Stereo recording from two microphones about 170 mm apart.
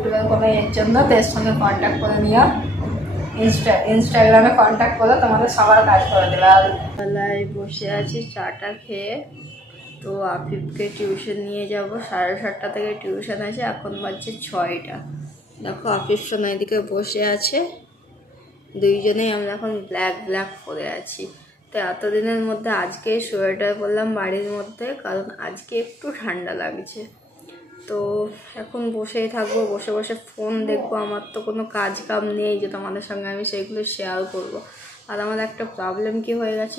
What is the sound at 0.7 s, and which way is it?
A woman's voice, 10° right (ahead or behind).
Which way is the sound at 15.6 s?
40° left (ahead or behind).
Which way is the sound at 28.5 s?
15° left (ahead or behind).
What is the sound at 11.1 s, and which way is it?
Speech, 10° left (ahead or behind).